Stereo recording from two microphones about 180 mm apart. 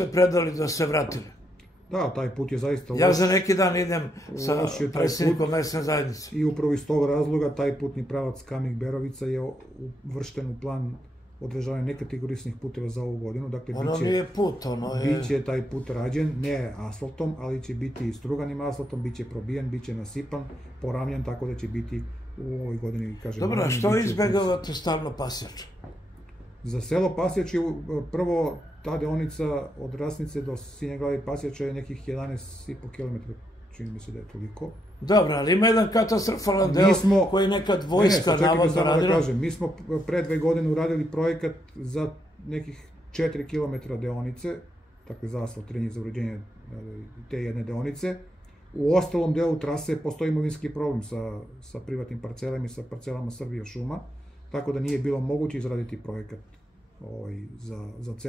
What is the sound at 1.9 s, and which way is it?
Speech, 5° left (ahead or behind).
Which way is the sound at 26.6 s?
5° left (ahead or behind).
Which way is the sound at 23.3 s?
20° left (ahead or behind).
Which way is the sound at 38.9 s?
25° left (ahead or behind).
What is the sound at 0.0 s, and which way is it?
Speech, 20° left (ahead or behind).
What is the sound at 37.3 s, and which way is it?
Speech, 25° left (ahead or behind).